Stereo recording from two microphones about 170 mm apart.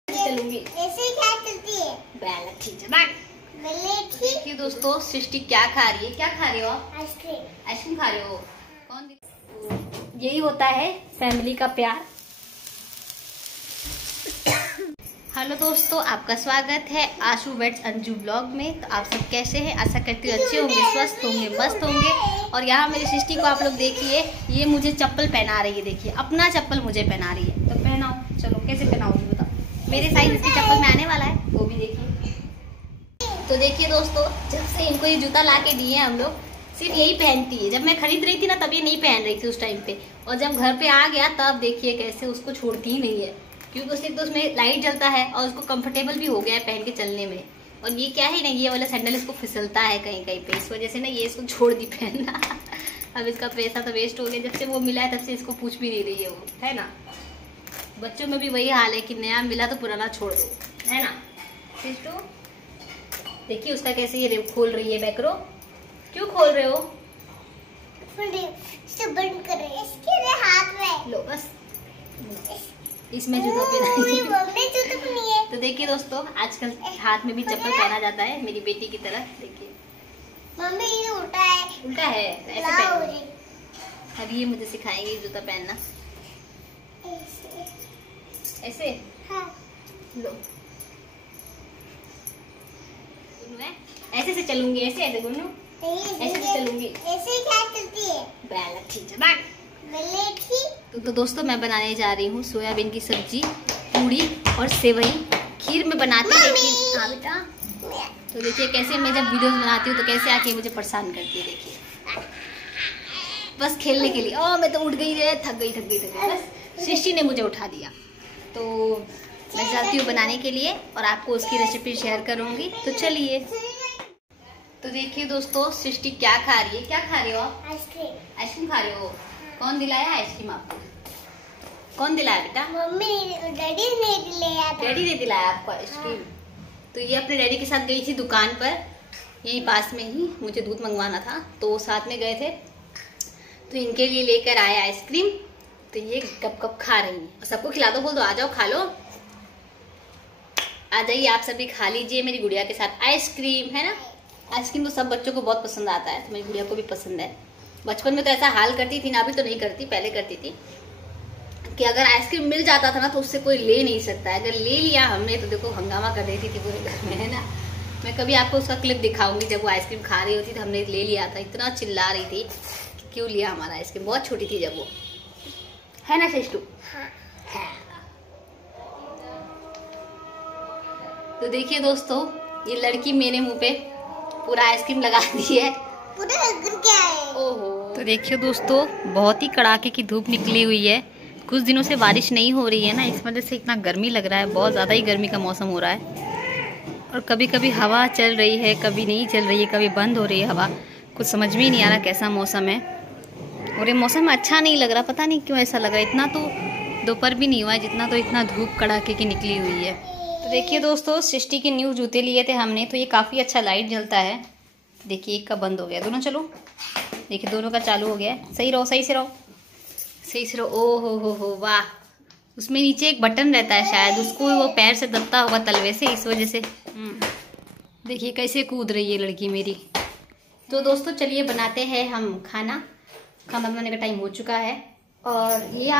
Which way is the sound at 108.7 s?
5° left (ahead or behind).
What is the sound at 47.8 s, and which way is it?
A woman's voice, 5° left (ahead or behind).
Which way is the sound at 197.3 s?
5° right (ahead or behind).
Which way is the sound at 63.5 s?
15° left (ahead or behind).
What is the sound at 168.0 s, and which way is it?
A woman's voice, 5° left (ahead or behind).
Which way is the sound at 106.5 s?
25° right (ahead or behind).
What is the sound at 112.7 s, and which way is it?
A child's voice, 5° right (ahead or behind).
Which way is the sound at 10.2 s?
10° right (ahead or behind).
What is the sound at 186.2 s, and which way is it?
A child's voice, 25° right (ahead or behind).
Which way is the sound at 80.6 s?
5° right (ahead or behind).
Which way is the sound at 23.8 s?
5° left (ahead or behind).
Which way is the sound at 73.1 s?
15° left (ahead or behind).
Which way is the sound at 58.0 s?
15° left (ahead or behind).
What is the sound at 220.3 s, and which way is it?
A woman's voice, centre (ahead or behind).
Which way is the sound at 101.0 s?
Centre (ahead or behind).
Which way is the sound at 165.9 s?
5° left (ahead or behind).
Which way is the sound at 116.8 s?
5° left (ahead or behind).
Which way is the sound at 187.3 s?
5° right (ahead or behind).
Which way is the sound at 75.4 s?
10° left (ahead or behind).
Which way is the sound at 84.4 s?
10° left (ahead or behind).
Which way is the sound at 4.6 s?
5° left (ahead or behind).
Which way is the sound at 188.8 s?
10° right (ahead or behind).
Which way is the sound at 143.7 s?
5° left (ahead or behind).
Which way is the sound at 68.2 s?
10° right (ahead or behind).